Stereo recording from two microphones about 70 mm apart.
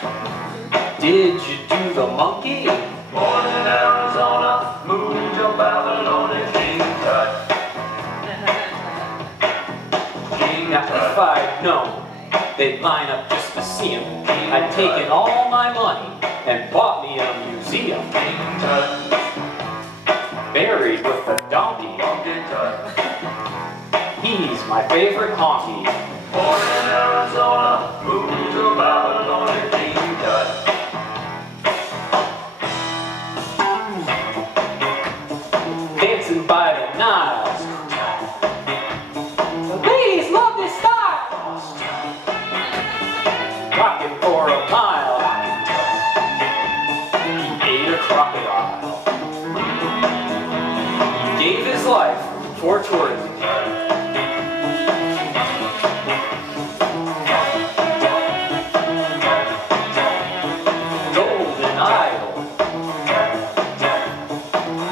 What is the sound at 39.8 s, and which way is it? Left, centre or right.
Music, left.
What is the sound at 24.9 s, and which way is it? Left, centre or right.
Speech, left.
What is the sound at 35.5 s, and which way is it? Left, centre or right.
Music, left.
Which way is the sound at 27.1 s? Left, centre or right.
Left.